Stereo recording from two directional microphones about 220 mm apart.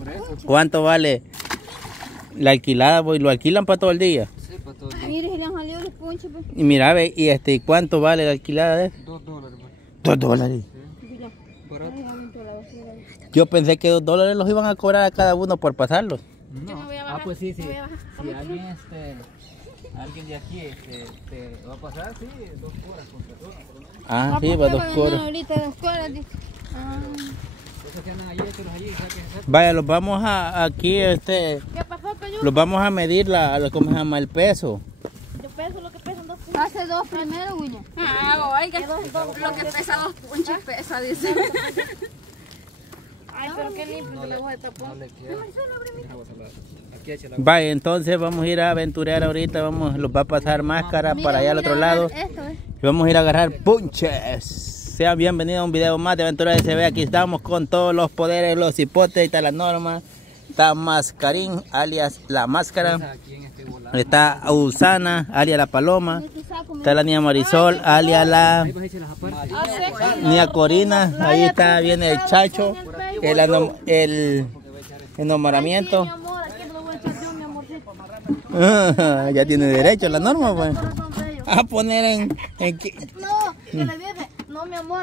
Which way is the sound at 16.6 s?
40° left (ahead or behind).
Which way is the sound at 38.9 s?
40° right (ahead or behind).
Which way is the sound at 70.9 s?
45° left (ahead or behind).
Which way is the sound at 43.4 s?
45° right (ahead or behind).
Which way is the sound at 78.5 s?
20° right (ahead or behind).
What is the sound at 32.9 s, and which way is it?
Speech, 15° right (ahead or behind).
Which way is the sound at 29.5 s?
15° right (ahead or behind).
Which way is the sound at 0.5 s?
10° left (ahead or behind).